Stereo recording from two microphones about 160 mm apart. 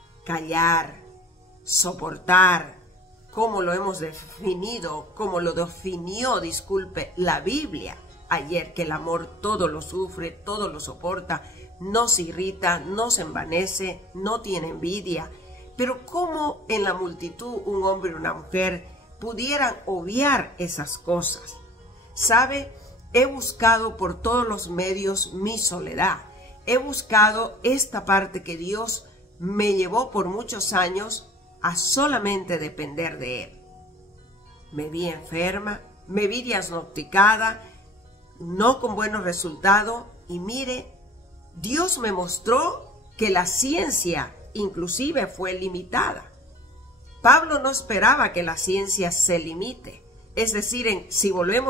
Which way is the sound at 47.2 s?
15° left (ahead or behind).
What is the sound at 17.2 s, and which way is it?
Speech, 15° left (ahead or behind).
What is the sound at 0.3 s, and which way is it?
Speech, 15° left (ahead or behind).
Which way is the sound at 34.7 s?
15° left (ahead or behind).